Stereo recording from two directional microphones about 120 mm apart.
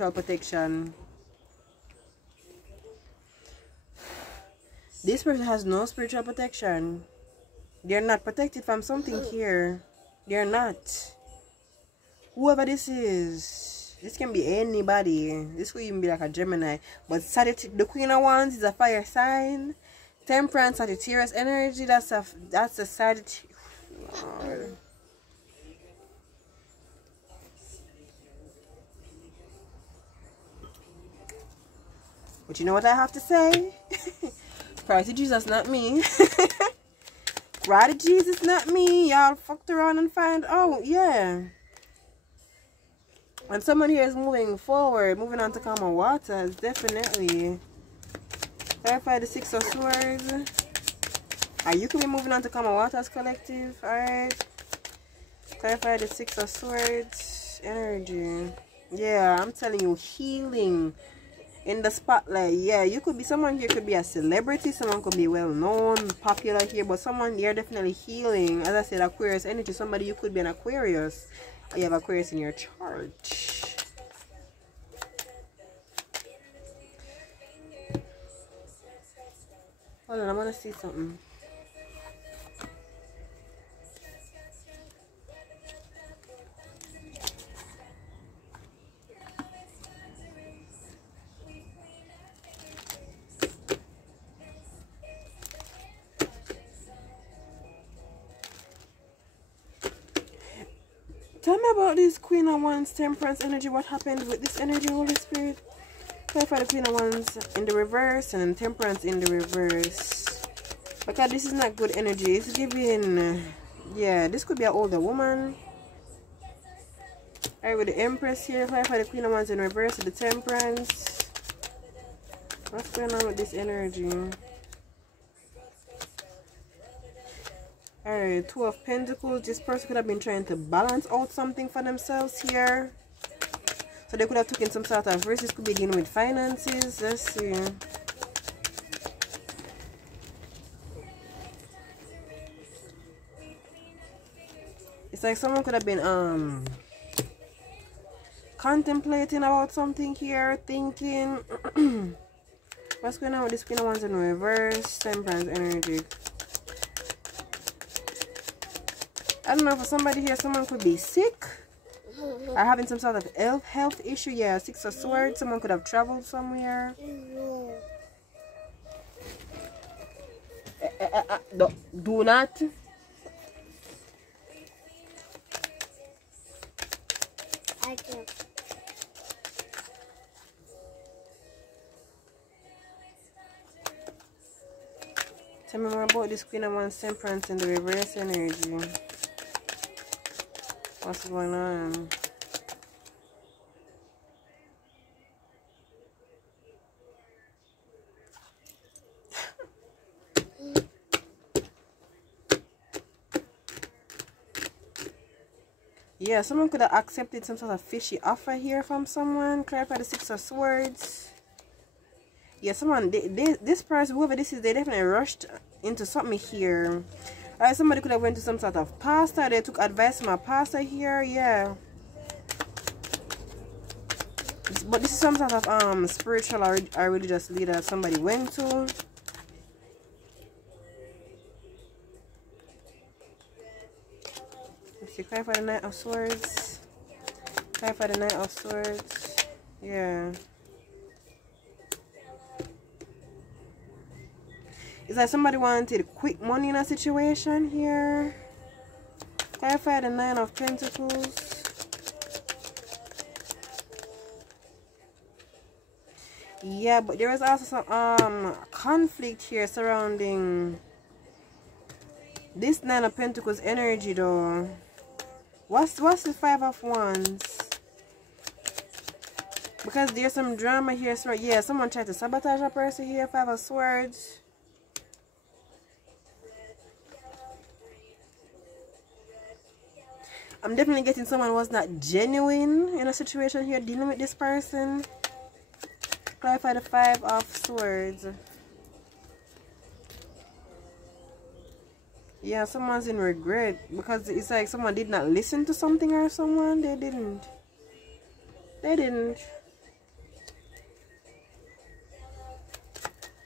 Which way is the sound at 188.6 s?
25° right (ahead or behind).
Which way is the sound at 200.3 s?
45° right (ahead or behind).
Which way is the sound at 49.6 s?
30° right (ahead or behind).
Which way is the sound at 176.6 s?
25° right (ahead or behind).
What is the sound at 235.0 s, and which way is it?
A woman's voice, 20° left (ahead or behind).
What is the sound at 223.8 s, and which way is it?
Typing, 25° right (ahead or behind).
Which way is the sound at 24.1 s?
70° right (ahead or behind).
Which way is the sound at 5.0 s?
30° left (ahead or behind).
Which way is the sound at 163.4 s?
20° left (ahead or behind).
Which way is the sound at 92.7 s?
40° right (ahead or behind).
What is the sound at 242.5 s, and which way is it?
Music, 40° right (ahead or behind).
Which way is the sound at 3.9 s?
20° left (ahead or behind).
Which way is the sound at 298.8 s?
35° left (ahead or behind).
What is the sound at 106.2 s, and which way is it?
Speech, 25° right (ahead or behind).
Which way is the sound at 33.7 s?
25° left (ahead or behind).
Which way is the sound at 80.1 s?
25° left (ahead or behind).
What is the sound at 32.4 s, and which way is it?
Speech, 25° left (ahead or behind).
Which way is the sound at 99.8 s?
40° right (ahead or behind).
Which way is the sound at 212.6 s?
20° left (ahead or behind).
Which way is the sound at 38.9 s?
20° left (ahead or behind).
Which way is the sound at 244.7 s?
20° left (ahead or behind).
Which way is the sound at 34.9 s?
35° left (ahead or behind).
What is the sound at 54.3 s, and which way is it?
Typewriter, 30° right (ahead or behind).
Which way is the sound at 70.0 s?
25° left (ahead or behind).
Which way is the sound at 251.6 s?
25° right (ahead or behind).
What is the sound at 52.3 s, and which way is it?
A woman's voice, 25° left (ahead or behind).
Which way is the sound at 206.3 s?
25° left (ahead or behind).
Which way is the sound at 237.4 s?
25° right (ahead or behind).